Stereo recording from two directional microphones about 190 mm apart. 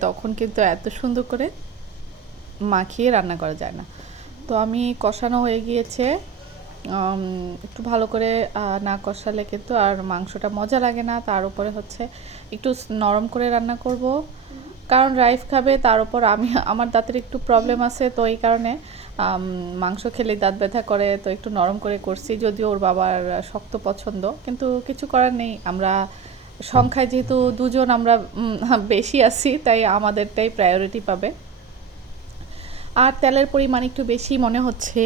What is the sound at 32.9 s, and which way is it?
Speech, 35° right (ahead or behind).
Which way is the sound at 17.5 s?
35° right (ahead or behind).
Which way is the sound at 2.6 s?
35° right (ahead or behind).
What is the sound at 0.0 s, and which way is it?
Speech, 40° right (ahead or behind).